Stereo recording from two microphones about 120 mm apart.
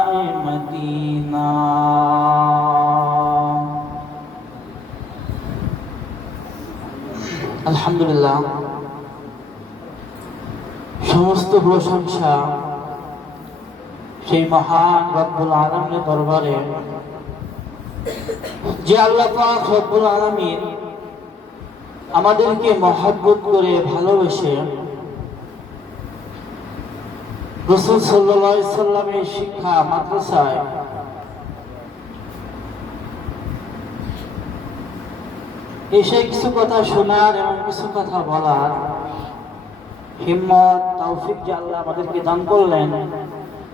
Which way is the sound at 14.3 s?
55° right (ahead or behind).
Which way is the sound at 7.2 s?
55° right (ahead or behind).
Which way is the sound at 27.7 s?
55° right (ahead or behind).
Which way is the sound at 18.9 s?
55° right (ahead or behind).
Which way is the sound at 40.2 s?
55° right (ahead or behind).